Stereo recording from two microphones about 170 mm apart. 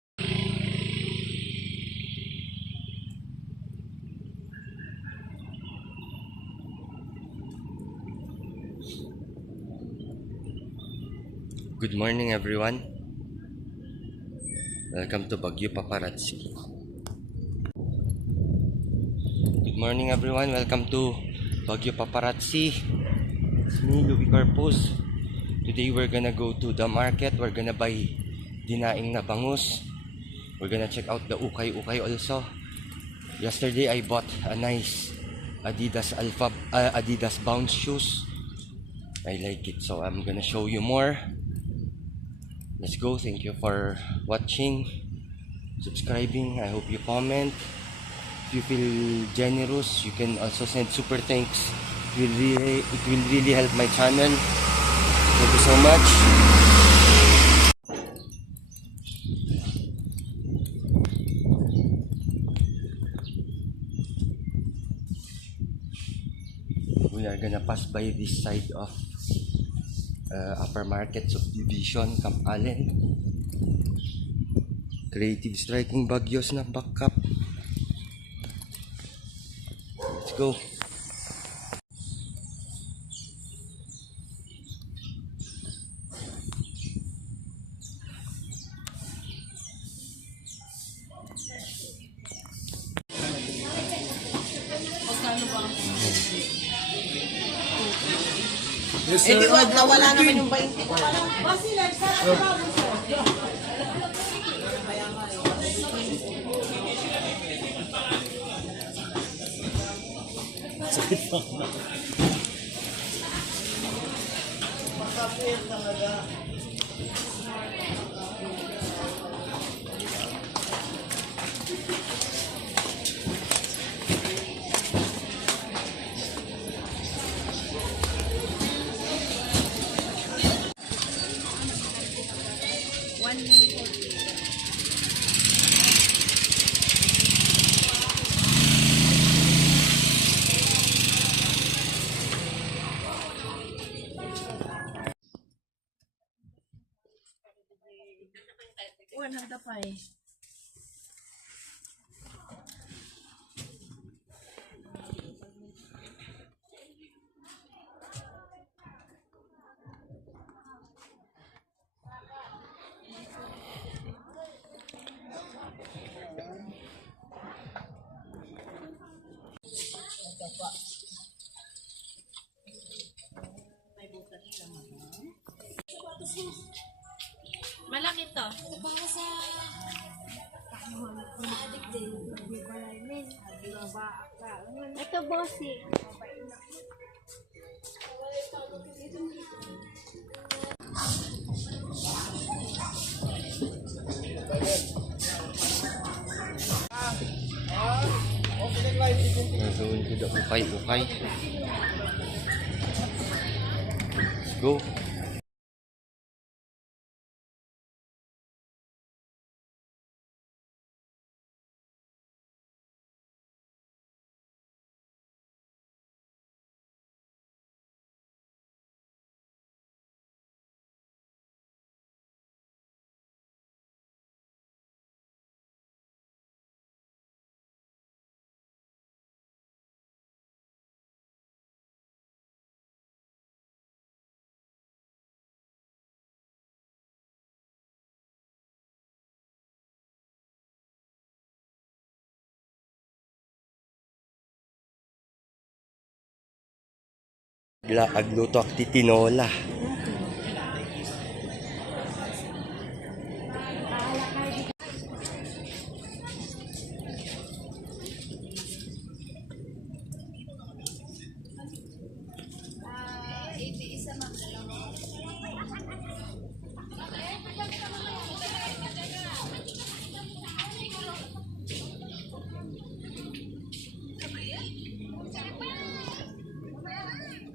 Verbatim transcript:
Good morning everyone. Welcome to Baguio Paparazzi. Good morning everyone. Welcome to Baguio Paparazzi. It's me, Louis Carpos. Today we're gonna go to the market. We're gonna buy dinaing na bangus. We're gonna check out the ukay-ukay also. Yesterday I bought a nice Adidas Alpha uh, Adidas Bounce shoes. I like it, so I'm gonna show you more. Let's go. Thank you for watching, subscribing. I hope you comment. If you feel generous, you can also send super thanks. It will really, it will really help my channel. Thank you so much. We are gonna pass by this side of Uh, upper market subdivision, Camp Allen. Creative Striking Baguio Snap Back Cup. Let's go. Yes, eh, di ba, nawala naman yung twenty. one hundred five. Malaki to. Para sa adik din. Ito bossy. Gagawin ko daw ukay-ukay. Let's go. Agluto ak titinola.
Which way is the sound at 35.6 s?
10° left (ahead or behind).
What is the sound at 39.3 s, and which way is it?
A man's voice, 5° left (ahead or behind).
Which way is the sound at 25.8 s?
Centre (ahead or behind).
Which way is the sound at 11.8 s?
15° left (ahead or behind).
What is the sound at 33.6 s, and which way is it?
A man's voice, 10° left (ahead or behind).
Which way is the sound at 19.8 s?
15° left (ahead or behind).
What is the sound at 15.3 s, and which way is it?
Speech, 10° left (ahead or behind).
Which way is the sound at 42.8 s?
15° left (ahead or behind).